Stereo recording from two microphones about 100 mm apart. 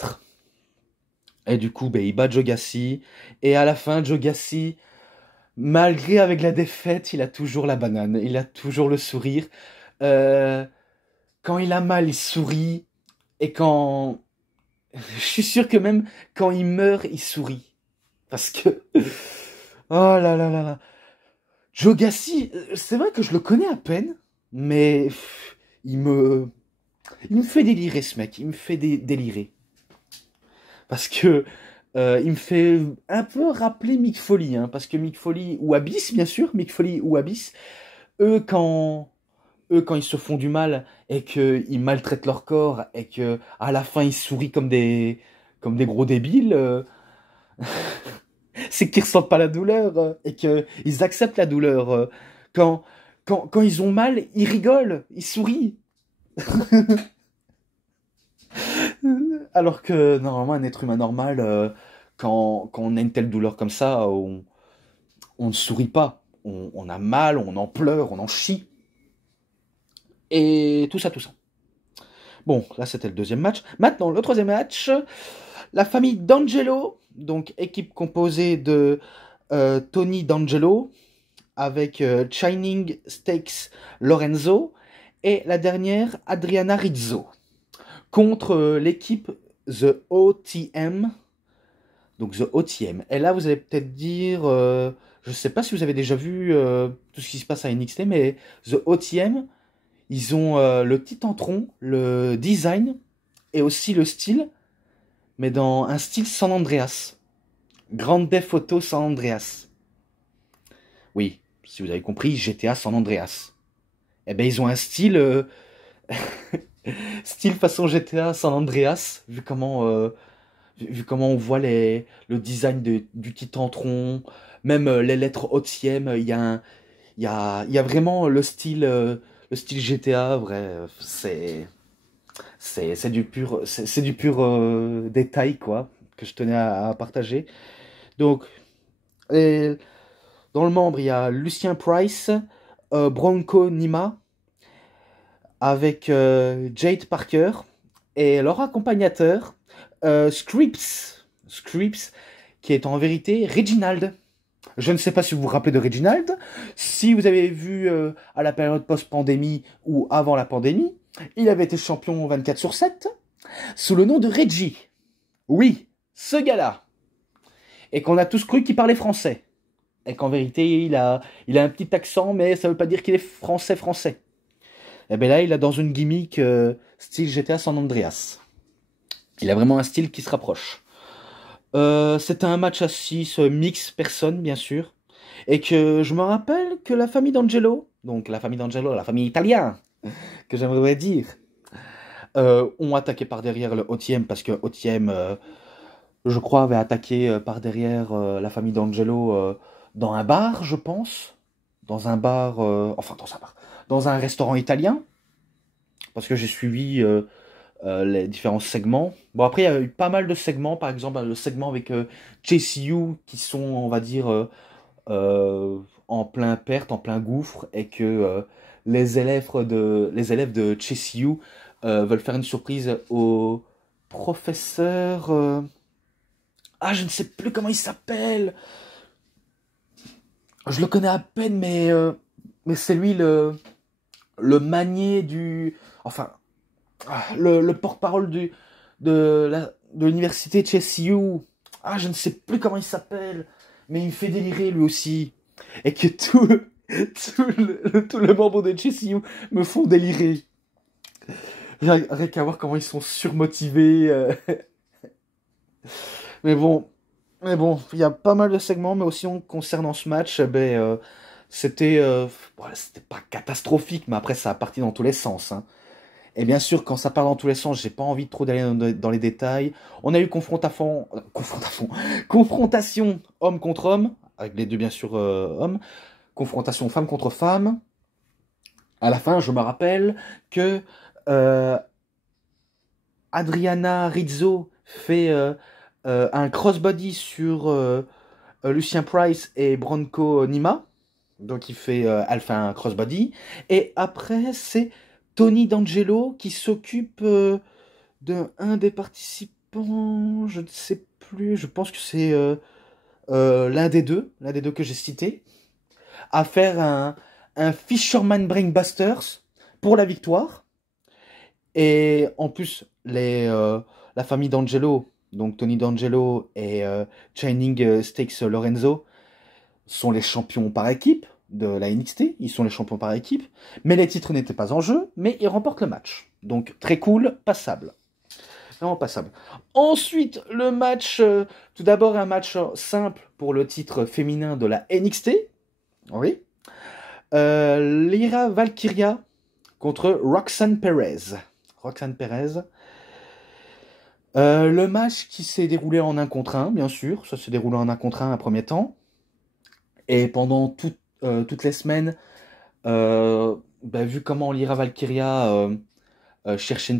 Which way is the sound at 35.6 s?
Centre (ahead or behind).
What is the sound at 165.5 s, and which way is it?
Speech, 5° left (ahead or behind).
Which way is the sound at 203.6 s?
30° left (ahead or behind).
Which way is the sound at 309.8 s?
45° left (ahead or behind).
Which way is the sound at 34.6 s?
5° right (ahead or behind).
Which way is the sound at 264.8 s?
10° left (ahead or behind).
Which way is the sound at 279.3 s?
20° left (ahead or behind).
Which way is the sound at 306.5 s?
20° left (ahead or behind).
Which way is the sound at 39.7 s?
15° right (ahead or behind).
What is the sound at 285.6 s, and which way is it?
Speech, 5° left (ahead or behind).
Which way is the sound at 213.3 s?
25° left (ahead or behind).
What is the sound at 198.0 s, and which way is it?
Speech, 15° right (ahead or behind).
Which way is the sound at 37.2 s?
5° left (ahead or behind).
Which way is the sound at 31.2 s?
15° left (ahead or behind).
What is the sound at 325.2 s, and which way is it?
Speech, 15° right (ahead or behind).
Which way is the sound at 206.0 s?
20° right (ahead or behind).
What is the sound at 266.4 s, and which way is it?
Speech, 65° left (ahead or behind).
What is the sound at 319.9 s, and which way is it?
Speech, 40° left (ahead or behind).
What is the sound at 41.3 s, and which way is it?
Speech, 5° right (ahead or behind).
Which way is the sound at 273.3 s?
5° right (ahead or behind).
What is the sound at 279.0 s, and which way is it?
Speech, 40° left (ahead or behind).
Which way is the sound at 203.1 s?
15° left (ahead or behind).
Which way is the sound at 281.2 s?
30° right (ahead or behind).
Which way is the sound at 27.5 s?
5° left (ahead or behind).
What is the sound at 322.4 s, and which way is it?
Speech, 15° left (ahead or behind).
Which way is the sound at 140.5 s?
5° right (ahead or behind).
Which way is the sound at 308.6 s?
25° left (ahead or behind).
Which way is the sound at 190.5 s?
60° left (ahead or behind).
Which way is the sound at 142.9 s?
Centre (ahead or behind).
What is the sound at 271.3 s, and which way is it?
Speech, 30° left (ahead or behind).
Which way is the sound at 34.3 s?
15° left (ahead or behind).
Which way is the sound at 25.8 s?
35° left (ahead or behind).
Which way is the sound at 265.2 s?
25° left (ahead or behind).